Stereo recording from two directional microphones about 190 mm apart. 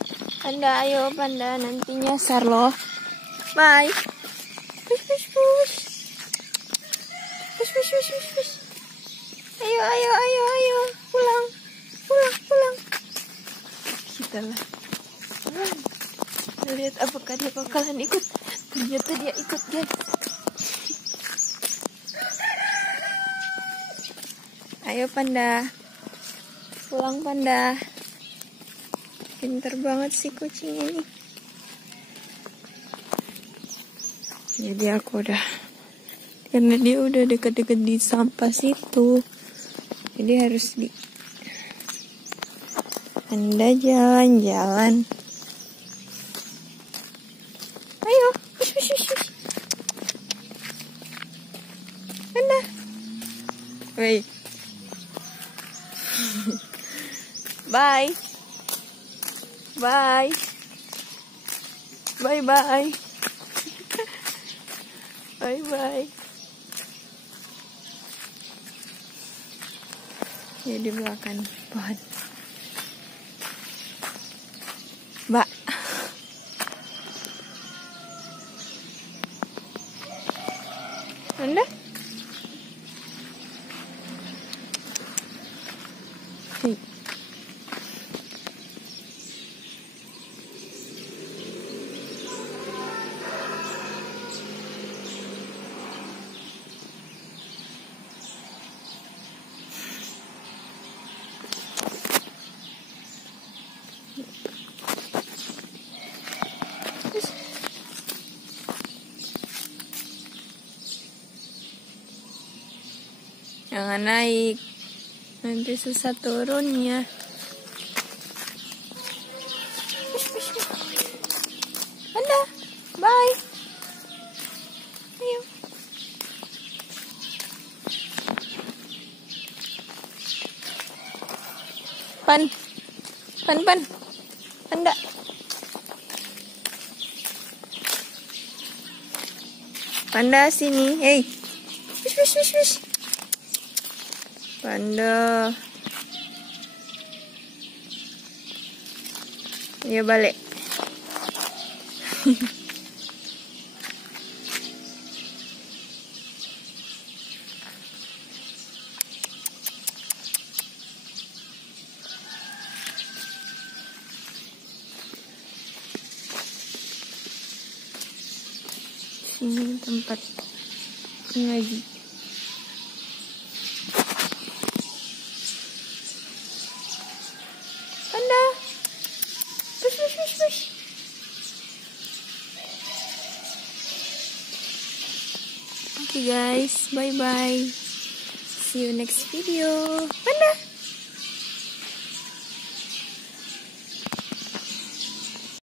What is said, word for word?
Panda, ayo Panda, nanti nyasar loh. Bye. Push, push, push. Push, push, push, push, push. Ayo, ayo, ayo, ayo. Pulang, pulang, pulang. Kita lah. Lihat apakah dia bakalan ikut. Ternyata dia ikut, guys. Ayo Panda. Pulang Panda. Pinter banget sih kucing ini. Jadi aku udah, karena dia udah deket-deket di sampah situ, jadi harus di Anda jalan-jalan. Ayo, push, push, push, push. Anda, wait. Bye. Bye. Bye bye. Bye bye. Ya di belakang pohon. Mbak. Anda? Hey. Jangan naik, nanti susah turunnya. Anda, bye. Ayo. Pan, pan, pan, Anda. Panda sini, hey. Wish, wish, wish, wish. Panda. Ya balik. Sini tempat ngaji. Panda, push, push, push, push. Okay guys, bye bye. See you next video. Panda.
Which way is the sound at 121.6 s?
Centre (ahead or behind).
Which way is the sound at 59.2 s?
15° left (ahead or behind).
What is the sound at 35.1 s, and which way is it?
Speech, 5° right (ahead or behind).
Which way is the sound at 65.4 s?
10° left (ahead or behind).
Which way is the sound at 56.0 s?
5° right (ahead or behind).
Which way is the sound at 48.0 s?
Centre (ahead or behind).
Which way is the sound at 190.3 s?
5° left (ahead or behind).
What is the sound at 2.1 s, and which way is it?
Speech, 15° right (ahead or behind).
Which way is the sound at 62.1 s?
15° left (ahead or behind).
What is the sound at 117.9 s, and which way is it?
Walk, centre (ahead or behind).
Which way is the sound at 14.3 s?
5° left (ahead or behind).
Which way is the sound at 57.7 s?
5° left (ahead or behind).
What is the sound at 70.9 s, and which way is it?
Speech, 5° left (ahead or behind).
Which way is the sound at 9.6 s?
5° right (ahead or behind).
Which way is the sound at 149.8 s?
Centre (ahead or behind).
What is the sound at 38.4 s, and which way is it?
Speech, 35° right (ahead or behind).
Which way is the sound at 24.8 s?
Centre (ahead or behind).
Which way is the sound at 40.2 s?
55° right (ahead or behind).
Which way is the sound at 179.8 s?
5° left (ahead or behind).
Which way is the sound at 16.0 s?
15° left (ahead or behind).